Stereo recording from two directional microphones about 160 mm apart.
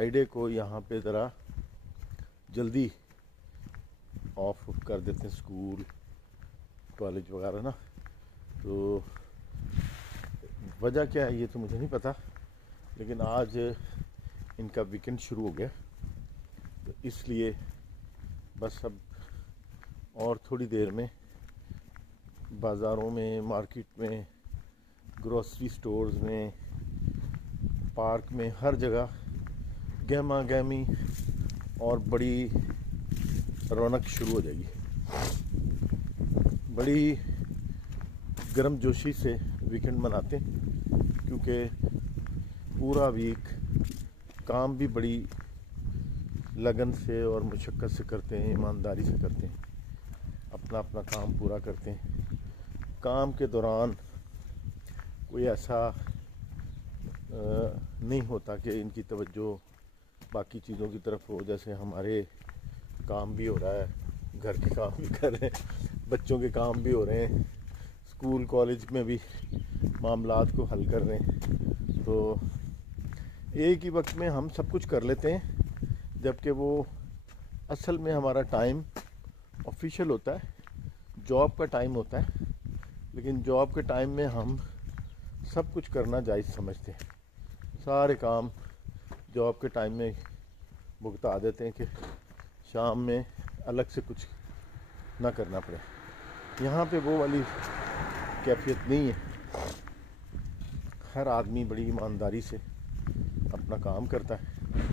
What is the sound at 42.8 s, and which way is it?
Speech, 25° left (ahead or behind).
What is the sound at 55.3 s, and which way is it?
Speech, 20° left (ahead or behind).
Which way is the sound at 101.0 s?
20° left (ahead or behind).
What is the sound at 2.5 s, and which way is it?
Speech, 25° left (ahead or behind).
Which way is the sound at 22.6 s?
25° left (ahead or behind).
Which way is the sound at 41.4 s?
30° left (ahead or behind).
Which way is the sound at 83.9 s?
25° left (ahead or behind).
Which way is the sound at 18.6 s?
25° left (ahead or behind).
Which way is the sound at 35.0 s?
20° left (ahead or behind).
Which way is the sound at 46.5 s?
20° left (ahead or behind).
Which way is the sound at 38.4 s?
30° left (ahead or behind).